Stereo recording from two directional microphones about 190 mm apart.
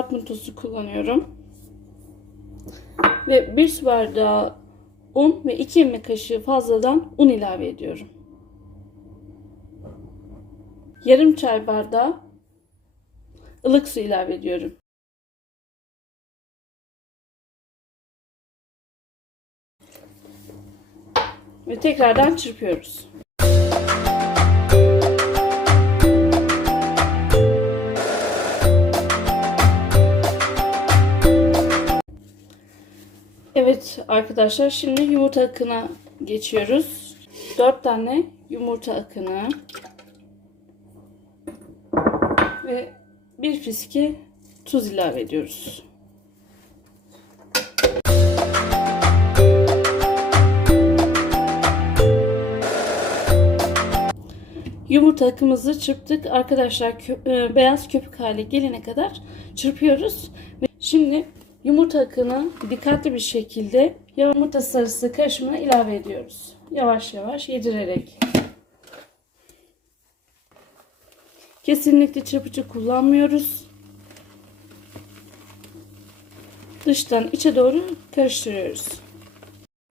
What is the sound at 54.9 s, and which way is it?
A woman's voice, 35° left (ahead or behind).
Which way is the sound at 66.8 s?
30° left (ahead or behind).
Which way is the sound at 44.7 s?
40° left (ahead or behind).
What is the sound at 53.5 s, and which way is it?
Music, centre (ahead or behind).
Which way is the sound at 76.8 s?
35° left (ahead or behind).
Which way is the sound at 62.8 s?
35° left (ahead or behind).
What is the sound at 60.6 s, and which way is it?
A woman's voice, 35° left (ahead or behind).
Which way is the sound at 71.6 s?
40° left (ahead or behind).